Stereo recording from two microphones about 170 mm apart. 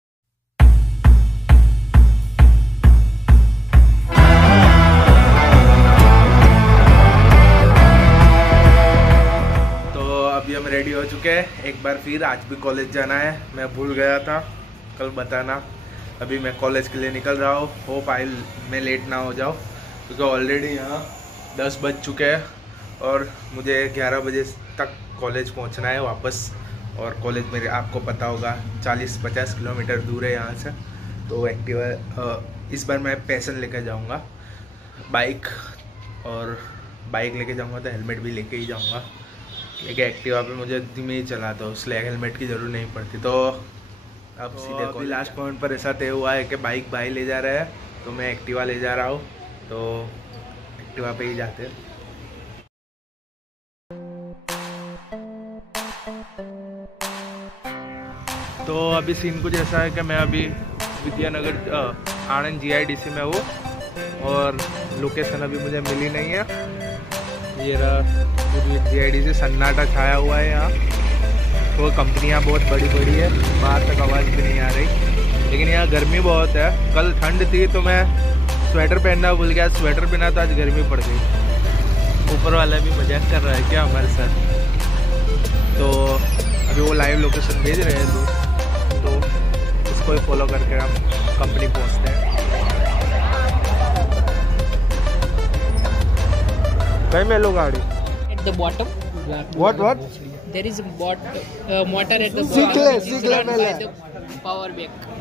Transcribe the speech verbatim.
अभी हम रेडी हो चुके हैं। एक बार फिर आज भी कॉलेज जाना है, मैं भूल गया था कल बताना। अभी मैं कॉलेज के लिए निकल रहा हूँ। होप आई मैं लेट ना हो जाऊँ, क्योंकि ऑलरेडी यहाँ दस बज चुके हैं और मुझे ग्यारह बजे तक कॉलेज पहुँचना है वापस। और कॉलेज मेरे आपको पता होगा चालीस पचास किलोमीटर दूर है यहाँ से। तो एक्टिवा इस बार मैं पैशन लेकर जाऊँगा, बाइक और बाइक लेके जाऊँगा तो हेलमेट भी लेके ही जाऊँगा, क्योंकि एक्टिवा पे मुझे धीमे ही चलाता हूँ, इसलिए हेलमेट की ज़रूरत नहीं पड़ती। तो अब तो सीधे अभी लास्ट पॉइंट पर ऐसा तय हुआ है कि बाइक भाई ले जा रहा है तो मैं एक्टिवा ले जा रहा हूँ, तो एक्टिवा पे ही जाते हैं। तो अभी सीन कुछ ऐसा है कि मैं अभी Vidyanagar Anand ji I D C में हूँ और लोकेशन अभी मुझे मिली नहीं है। ये रहा जी आई डी से सन्नाटा छाया हुआ है यहाँ। तो कंपनियाँ बहुत बड़ी बड़ी है, बाहर तक आवाज़ भी नहीं आ रही। लेकिन यहाँ गर्मी बहुत है। कल ठंड थी तो मैं स्वेटर पहनना भूल गया, स्वेटर पहना तो आज गर्मी पड़ गई। ऊपर वाला भी मजाक कर रहा है क्या हमारे साथ। तो अभी वो लाइव लोकेशन भेज रहे हैं लोग, तो उसको ही फॉलो करके हम कंपनी पहुँचते हैं। कहीं में लो गाड़ी at the bottom. What what? There is a bot uh, motor at the bottom. Power bank.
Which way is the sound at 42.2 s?
10° left (ahead or behind).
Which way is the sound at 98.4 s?
40° left (ahead or behind).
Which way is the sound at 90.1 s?
Centre (ahead or behind).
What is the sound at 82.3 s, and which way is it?
Speech, 5° left (ahead or behind).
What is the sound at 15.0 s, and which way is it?
Speech, 10° left (ahead or behind).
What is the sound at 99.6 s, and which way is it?
Speech, 20° left (ahead or behind).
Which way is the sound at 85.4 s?
Centre (ahead or behind).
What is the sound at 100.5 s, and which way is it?
Speech, 50° left (ahead or behind).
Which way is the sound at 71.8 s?
5° left (ahead or behind).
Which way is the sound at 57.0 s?
Centre (ahead or behind).